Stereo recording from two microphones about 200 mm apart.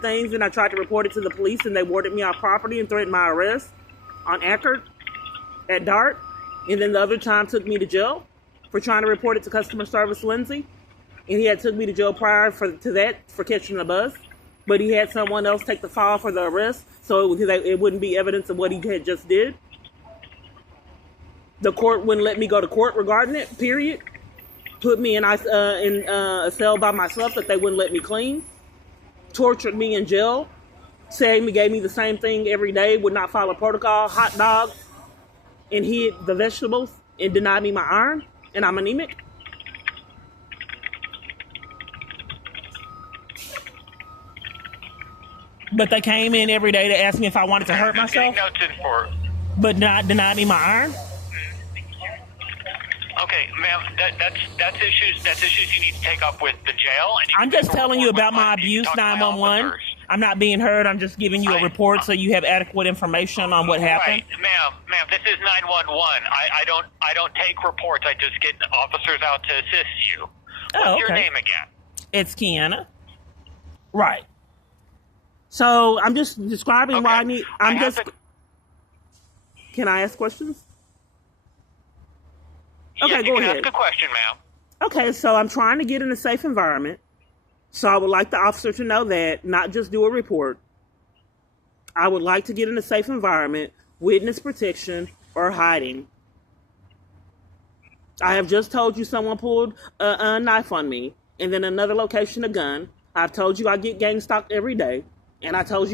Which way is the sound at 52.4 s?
50° left (ahead or behind).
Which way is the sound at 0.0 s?
15° left (ahead or behind).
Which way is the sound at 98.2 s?
15° left (ahead or behind).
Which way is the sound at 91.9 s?
15° left (ahead or behind).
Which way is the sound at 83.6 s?
50° left (ahead or behind).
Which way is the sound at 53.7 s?
50° left (ahead or behind).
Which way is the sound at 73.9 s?
20° left (ahead or behind).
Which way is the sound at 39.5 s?
55° left (ahead or behind).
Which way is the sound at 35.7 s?
15° left (ahead or behind).